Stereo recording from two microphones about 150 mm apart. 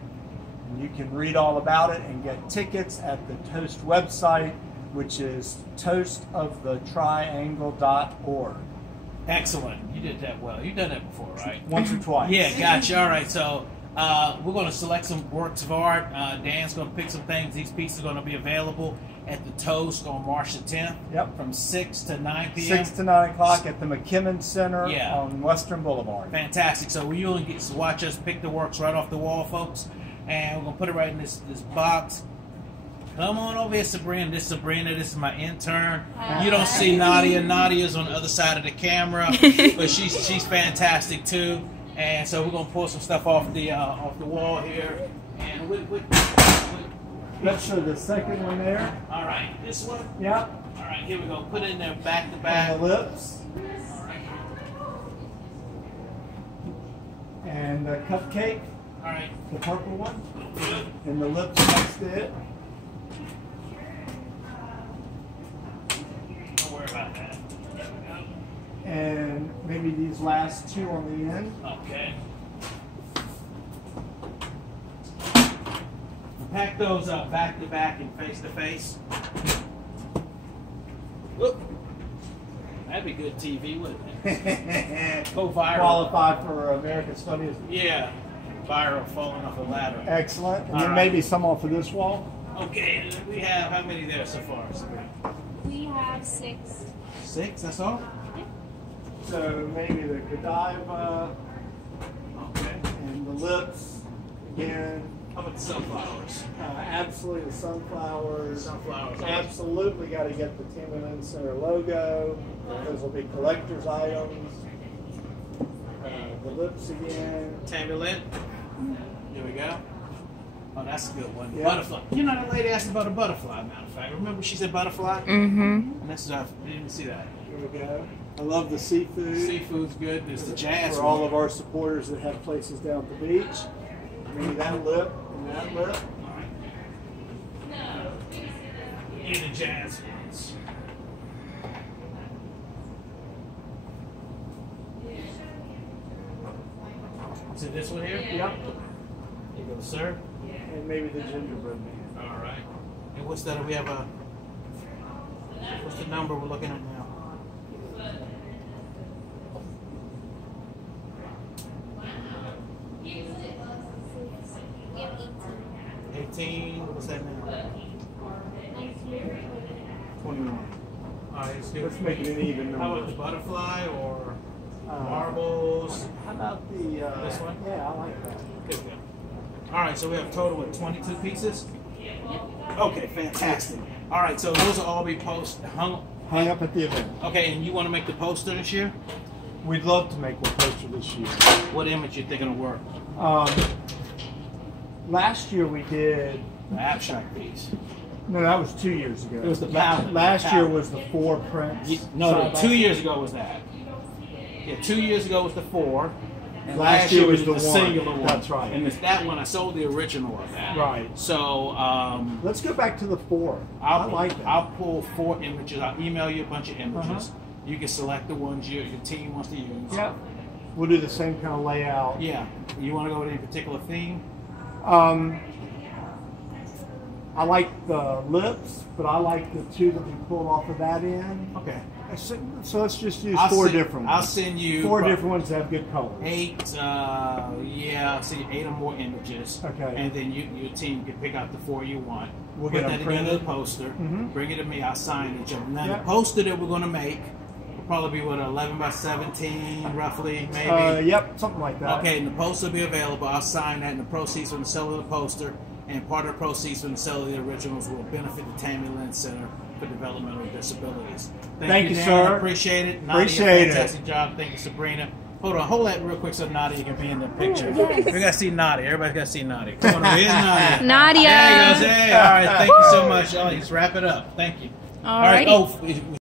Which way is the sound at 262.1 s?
20° right (ahead or behind).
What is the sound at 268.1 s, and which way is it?
Speech, 15° left (ahead or behind).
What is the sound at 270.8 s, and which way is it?
A woman's voice, 10° right (ahead or behind).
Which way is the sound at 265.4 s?
Centre (ahead or behind).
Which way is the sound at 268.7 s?
15° right (ahead or behind).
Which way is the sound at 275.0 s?
50° right (ahead or behind).